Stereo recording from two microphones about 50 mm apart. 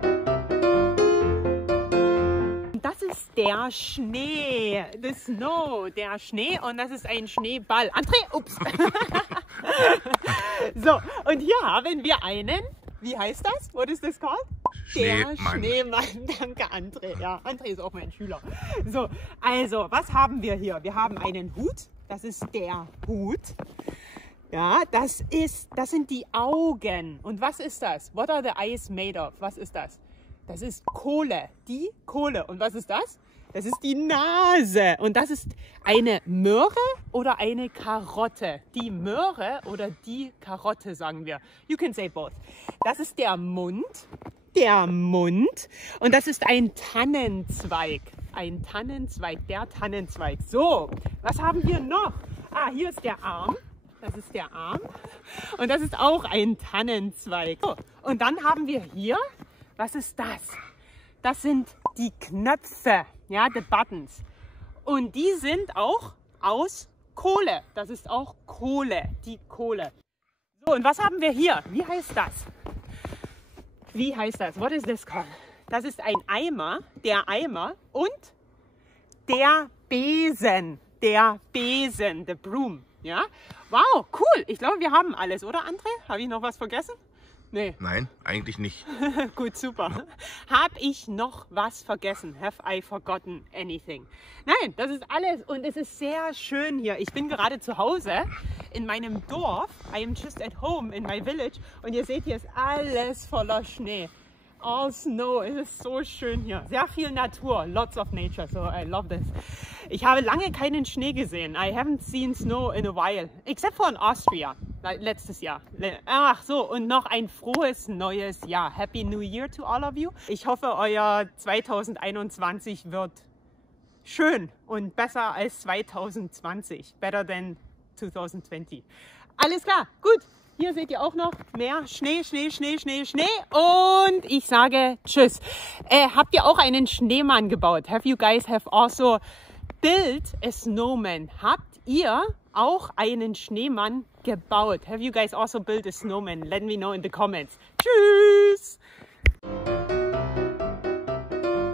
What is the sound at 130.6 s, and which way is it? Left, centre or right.
Speech, centre.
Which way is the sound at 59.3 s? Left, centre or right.
Centre.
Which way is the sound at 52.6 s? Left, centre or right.
Right.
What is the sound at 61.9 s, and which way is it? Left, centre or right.
Speech, left.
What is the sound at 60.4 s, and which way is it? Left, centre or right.
Speech, right.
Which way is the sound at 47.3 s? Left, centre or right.
Right.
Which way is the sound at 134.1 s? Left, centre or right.
Right.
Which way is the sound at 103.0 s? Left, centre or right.
Right.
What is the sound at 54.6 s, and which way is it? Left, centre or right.
Speech, centre.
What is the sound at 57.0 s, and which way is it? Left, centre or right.
Speech, right.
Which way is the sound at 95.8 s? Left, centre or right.
Centre.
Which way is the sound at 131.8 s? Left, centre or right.
Centre.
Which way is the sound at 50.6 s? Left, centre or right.
Right.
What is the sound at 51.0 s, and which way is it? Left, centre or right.
Speech, right.